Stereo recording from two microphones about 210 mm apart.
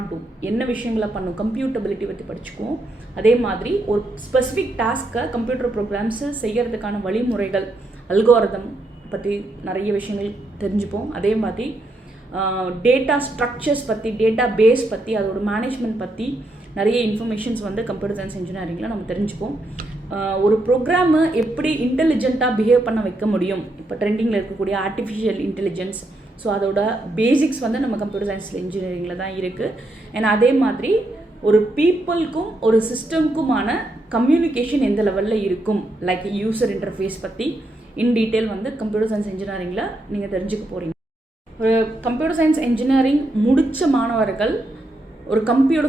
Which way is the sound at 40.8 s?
Centre (ahead or behind).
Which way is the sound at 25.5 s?
5° right (ahead or behind).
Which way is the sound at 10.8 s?
Centre (ahead or behind).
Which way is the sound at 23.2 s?
Centre (ahead or behind).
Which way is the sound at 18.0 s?
5° right (ahead or behind).